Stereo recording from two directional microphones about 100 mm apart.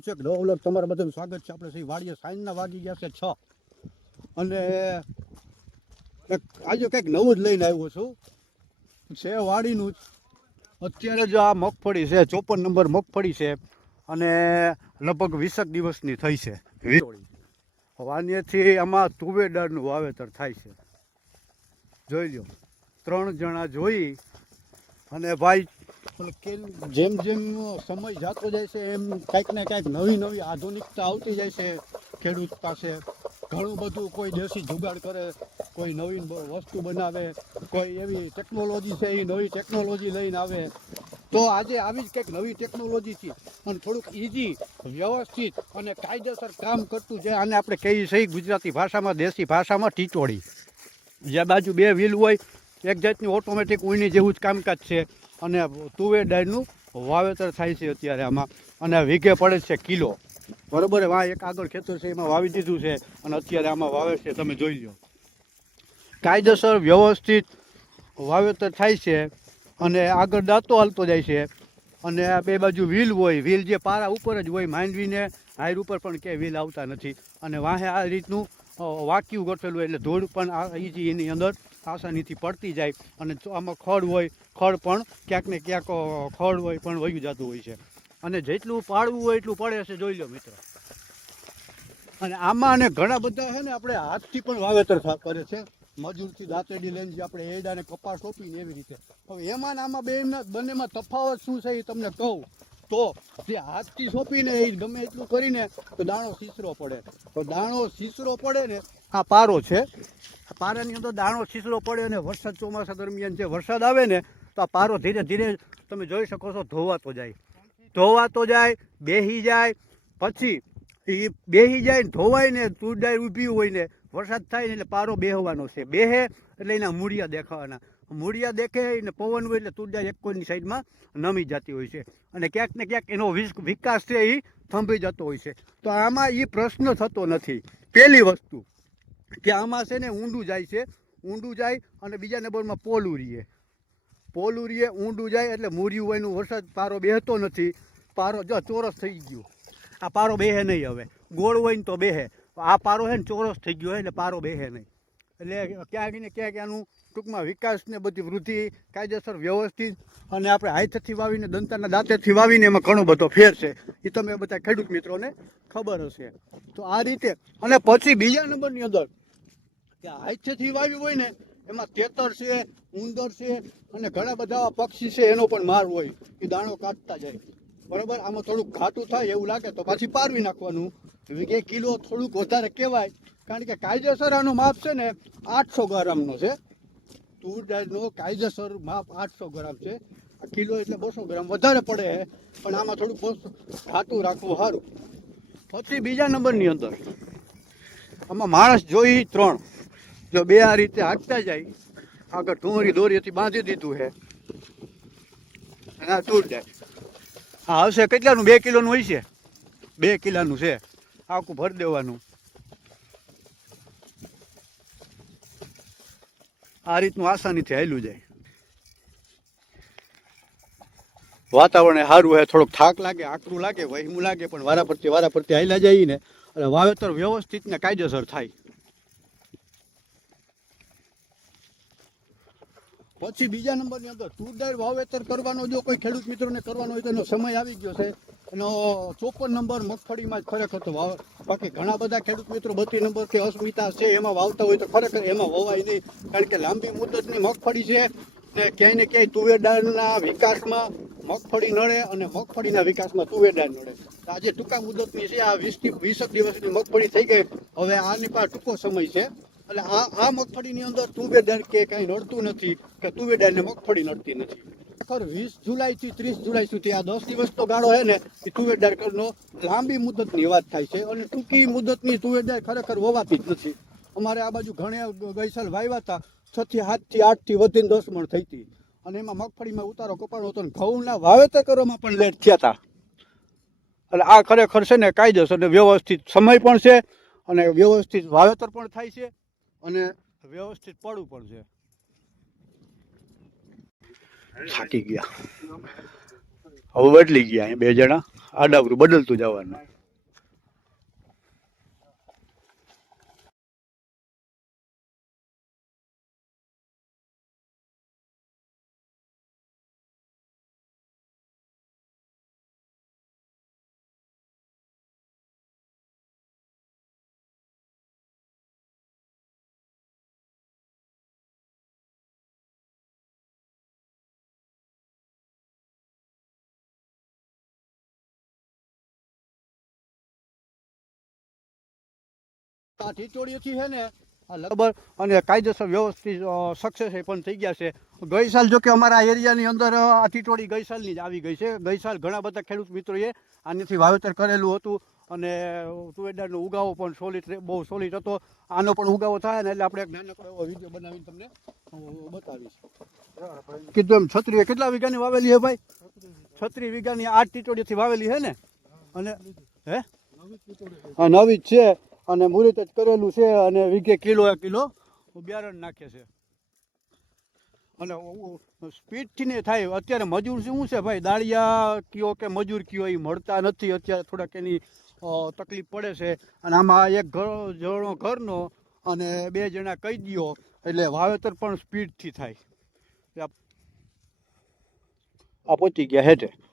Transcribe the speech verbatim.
ડોવલોગ તમારું બધાનું સ્વાગત છે. આપણે સહી વાડીએ સાંજના વાગી ગયા છે છ અને આજે કંઈક નવું જ લઈને આવ્યો છું. છે વાડીનું જ અત્યારે જ આ મગફળી છે, ચોપન નંબર મગફળી છે અને લગભગ વીસેક દિવસની થઈ છે. વાનિયાથી આમાં તુવેરદાળનું વાવેતર થાય છે. જોઈ લો, ત્રણ જણા જોઈ અને ભાઈ જેમ જેમ સમય જતો જાય છે એમ કાંઈક ને કાંઈક નવી નવી આધુનિકતા આવતી જાય છે. ખેડૂત પાસે ઘણું બધું, કોઈ દેશી જુગાડ કરે, કોઈ નવીન વસ્તુ બનાવે, કોઈ એવી ટેકનોલોજી છે એ નવી ટેકનોલોજી લઈને આવે. તો આજે આવી જ કંઈક નવી ટેકનોલોજીથી અને થોડુંક ઇઝી, વ્યવસ્થિત અને કાયદેસર કામ કરતું છે. આને આપણે કહીએ છીએ ગુજરાતી ભાષામાં, દેશી ભાષામાં ટીચોળી. જે બાજુ બે વ્હીલ હોય, એક જાતની ઓટોમેટિક ઊંડી જેવું જ કામકાજ છે. અને તુવેરદાળનું વાવેતર થાય છે અત્યારે આમાં, અને વીઘે પડે છે કિલો. બરાબર, આ એક આગળ ખેતર છે એમાં વાવી દીધું છે અને અત્યારે આમાં વાવે છે. તમે જોઈ લો, કાયદેસર વ્યવસ્થિત વાવેતર થાય છે અને આગળ દાંતો હાલતો જાય છે. અને આ બે બાજુ વ્હીલ હોય, વ્હીલ જે પારા ઉપર જ હોય, માંડવીને હાઈર ઉપર પણ ક્યાંય વ્હીલ આવતા નથી. અને વાહે આ રીતનું વાક્યું ગોઠવેલું હોય એટલે ધૂળ પણ આ ઈજી એની અંદર આસાનીથી પડતી જાય. અને આમાં ખડ હોય, ખડ પણ ક્યાંક ને ક્યાંક ખડ હોય પણ વયું જતું હોય છે. અને જેટલું પાડવું હોય એટલું પડે છે. જોઈ લો મિત્રો. અને આમાં અને ઘણા બધા છે ને આપણે હાથથી પણ વાવેતર કરે છે, મજૂરથી દાંતેડી લઈને જે આપણે એડાને કપાસ સોંપીને એવી રીતે. હવે એમાં ને આમાં બે બંનેમાં તફાવત શું છે એ તમને કહું તો, જે હાથથી સોંપીને એ ગમે એટલું કરીને તો દાણો સીસરો પડે. તો દાણો સીસરો પડે ને, આ પારો છે, પારાની અંદર દાણો સીસરો પડે અને વરસાદ ચોમાસા દરમિયાન જે વરસાદ આવે ને તો આ પારો ધીરે ધીરે તમે જોઈ શકો છો ધોવાતો જાય, ધોવાતો જાય, બેહી જાય. પછી એ બેહી જાય ને ધોવાય ને, તુરદાળ ઊભી હોય ને વરસાદ થાય ને એટલે પારો બેહવાનો છે. બેહે એટલે એના મૂળિયા દેખાવાના, મૂળિયા દેખે ને પવન હોય એટલે તુરદાળ એક કોઈની સાઈડમાં નમી જતી હોય છે. અને ક્યાંક ને ક્યાંક એનો વિકાસ છે એ થંભી જતો હોય છે. તો આમાં એ પ્રશ્ન થતો નથી. પહેલી વસ્તુ કે આમાં છે ને ઊંડું જાય છે, ઊંડું જાય. અને બીજા નંબરમાં પોલું રહીએ, પોલું રહીએ, ઊંડું જાય એટલે મૂર્યું હોય એનું વરસાદ પારો બેહતો નથી. પારો જો ચોરસ થઈ ગયો, આ પારો બેહે નહીં. હવે ગોળ હોય ને તો બેહે, આ પારો છે ને ચોરસ થઈ ગયો એટલે પારો બેહે નહીં. એટલે ક્યાંક ને ક્યાંક આનું ટૂંકમાં વિકાસ ને બધી વૃદ્ધિ કાયદેસર વ્યવસ્થિત અને આપણે હાથથી વાવીને દંતાના દાંતેથી વાવીને એમાં ઘણો બધો ફેર છે. એ તમે બધા ખેડૂત મિત્રોને ખબર હશે. તો આ રીતે. અને પછી બીજા નંબરની અંદર કે હાથથી વાવી હોય ને એમાં તેતર છે, ઉંદર છે અને ઘણા બધા પક્ષી છે એનો પણ માર હોય, એ દાણો કાઢતા જાય. બરાબર, આમાં થોડુંક ઘાટું થાય એવું લાગે તો પાછી પારવી નાખવાનું. એક કિલો થોડુંક વધારે કહેવાય, કારણ કે કાયદેસર આનું માપ છે ને આઠસો ગ્રામનો છે. તુરદાળનો કાયદેસર માપ આઠસો ગ્રામ છે. આ કિલો એટલે બસો ગ્રામ વધારે પડે, પણ આમાં થોડુંક ઘાટું રાખવું સારું. પછી બીજા નંબરની અંદર આમાં માણસ જોઈ ત્રણ, જો બે આ રીતે હાંકતા જાય, આગળ ઢોંરી દોરીથી બાંધી દીધું છે અને આ તુરદાળ હા હશે કેટલાનું, બે કિલોનું હોય છે, બે કિલોનું છે. આખું ભરી દેવાનું. આ રીતનું આસાનીથી હાલ્યું જાય. વાતાવરણ સારું હોય, થોડોક થાક લાગે, આકરું લાગે, વહેમું લાગે, પણ વારા પરથી વારા પરથી હાલ્યા જાય ને એટલે વાવેતર વ્યવસ્થિત ને કાયદેસર થાય. પછી બીજા નંબરની અંદર તુરદાર વાવેતર કરવાનો જો કોઈ ખેડૂત મિત્રોને કરવાનો હોય તો એનો સમય આવી ગયો છે. એનો ચોપન નંબર મગફળીમાં જ ખરેખર તો વાવ. બાકી ઘણા બધા ખેડૂત મિત્રો બત્રીસ નંબર કે અસ્મિતા છે એમાં વાવતા હોય તો ખરેખર એમાં વવાય નહીં, કારણ કે લાંબી મુદતની મગફળી છે ને ક્યાંય ને ક્યાંય તુવેરદારના વિકાસમાં મગફળી નડે અને મગફળીના વિકાસમાં તુવેરદાર નડે. આજે ટૂંકા મુદતની છે, આ વીસથી વીસક દિવસની મગફળી થઈ ગઈ, હવે આની પાસે ટૂંકો સમય છે એટલે આ આ મગફળીની અંદર તુવેરદાર કે કાંઈ નડતું નથી કે તુવેરદારને મગફળી નડતી નથી. ખરેખર વીસ જુલાઈથી ત્રીસ જુલાઈ સુધી આ દસ દિવસ તો ગાળો છે ને એ તુવેરદાર કરનો લાંબી મુદતની વાત થાય છે અને ટૂંકી મુદતની તુવેરદાર ખરેખર વવાતી જ નથી. અમારે આ બાજુ ઘણા ગઈ સાલ વાવ્યા હતા, છ થી સાત થી આઠ થી વધીને દસ મણ થઈ હતી અને એમાં મગફળીમાં ઉતારો કપાણો હતો અને ઘઉંના વાવેતર કરવામાં પણ લેટ થયા હતા. એટલે આ ખરેખર છે ને કાયદેસર અને વ્યવસ્થિત સમય પણ છે અને વ્યવસ્થિત વાવેતર પણ થાય છે અને વ્યવસ્થિત પડવું પણ છે. થાકી ગયા, હવે બદલી ગયા બે જણા, આડાવરું બદલતું જવાનું. આ ટીટોળીઓથી છે ને લગભગ અને કાયદેસર વ્યવસ્થિત સક્સેસ પણ થઈ ગયા છે. ગઈ સાલ જો કે અમારા એરિયાની અંદર આ ટીટોળી ગઈ સાલની જ આવી ગઈ છે. ગઈ સાલ ઘણા બધા ખેડૂત મિત્રોએ આનાથી વાવેતર કરેલું હતું અને તુવેરદારનો ઉગાવો પણ સોલિડ બહુ સોલિડ હતો. આનો પણ ઉગાવો થાય ને એટલે આપણે એક નાનકડો એવો વિડીયો બનાવીને તમને બતાવીશ. કીધું એમ છત્રીસ કેટલા વીઘાની વાવેલી છે ભાઈ? છત્રીસ વીઘાની આઠ ટીટોળીથી વાવેલી છે ને અને હે હા નવી જ છે અને મુહૂર્ત જ કરેલું છે અને વીઘે કિલો એક કિલો બિયારણ નાખે છે અને સ્પીડથી ને થાય. અત્યારે મજૂર શું છે ભાઈ, દાળિયા કયો કે મજૂર કયો એ મળતા નથી અત્યારે, થોડાક એની તકલીફ પડે છે. અને આમાં એક ઘર જણો ઘરનો અને બે જણા કહી દો એટલે વાવેતર પણ સ્પીડથી થાય. આ પહોંચી ગયા હેઠે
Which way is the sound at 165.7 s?
35° left (ahead or behind).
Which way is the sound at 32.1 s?
85° left.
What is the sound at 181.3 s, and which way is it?
Speech, 70° left (ahead or behind).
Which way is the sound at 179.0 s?
80° left.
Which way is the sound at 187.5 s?
90° left.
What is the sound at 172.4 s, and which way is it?
Speech, 45° left (ahead or behind).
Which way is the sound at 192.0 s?
90° left.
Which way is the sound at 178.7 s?
50° left (ahead or behind).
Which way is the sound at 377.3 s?
20° right (ahead or behind).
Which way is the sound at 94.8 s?
25° left (ahead or behind).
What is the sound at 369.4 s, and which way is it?
Speech, 10° left (ahead or behind).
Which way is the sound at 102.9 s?
75° left (ahead or behind).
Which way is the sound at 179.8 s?
40° left (ahead or behind).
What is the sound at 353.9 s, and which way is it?
Speech, 40° right (ahead or behind).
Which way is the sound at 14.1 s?
25° left (ahead or behind).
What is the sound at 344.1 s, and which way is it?
Speech, 80° right.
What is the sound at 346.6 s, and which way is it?
Speech, centre (ahead or behind).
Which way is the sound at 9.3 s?
30° left (ahead or behind).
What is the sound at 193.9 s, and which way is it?
Speech, 50° left (ahead or behind).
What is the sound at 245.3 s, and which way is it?
Speech, 90° left.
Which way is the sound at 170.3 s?
45° left (ahead or behind).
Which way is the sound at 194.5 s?
70° left (ahead or behind).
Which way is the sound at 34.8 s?
65° left (ahead or behind).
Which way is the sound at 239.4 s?
40° left (ahead or behind).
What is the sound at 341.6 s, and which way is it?
Speech, 25° right (ahead or behind).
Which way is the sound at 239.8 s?
60° left (ahead or behind).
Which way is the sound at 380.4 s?
65° right (ahead or behind).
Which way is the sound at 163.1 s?
20° left (ahead or behind).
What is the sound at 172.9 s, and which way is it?
Speech, 75° left (ahead or behind).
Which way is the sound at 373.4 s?
25° right (ahead or behind).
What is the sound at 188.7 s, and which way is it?
Speech, 60° left (ahead or behind).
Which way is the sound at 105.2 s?
50° left (ahead or behind).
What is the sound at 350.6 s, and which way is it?
Speech, 50° left (ahead or behind).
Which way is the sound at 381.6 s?
15° right (ahead or behind).